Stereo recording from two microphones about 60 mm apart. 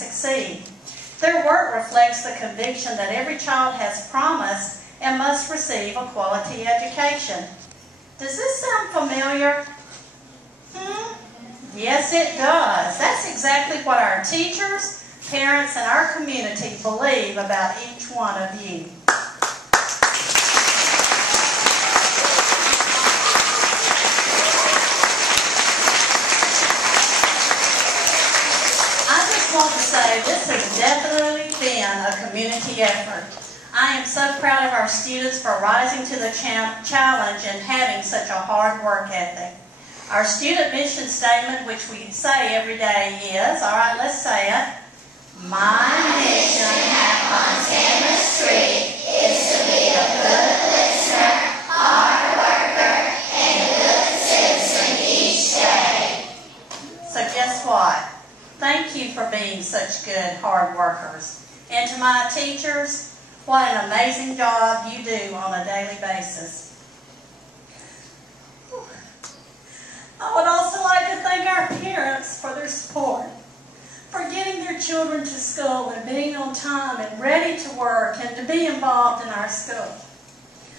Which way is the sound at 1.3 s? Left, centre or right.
Centre.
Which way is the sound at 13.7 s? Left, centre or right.
Centre.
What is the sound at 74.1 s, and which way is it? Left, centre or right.
A woman's voice, right.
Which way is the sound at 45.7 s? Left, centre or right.
Right.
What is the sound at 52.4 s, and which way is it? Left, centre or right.
Music, right.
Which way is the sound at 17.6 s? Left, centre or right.
Centre.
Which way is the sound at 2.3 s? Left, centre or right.
Right.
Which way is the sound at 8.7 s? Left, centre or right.
Right.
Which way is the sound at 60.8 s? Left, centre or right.
Right.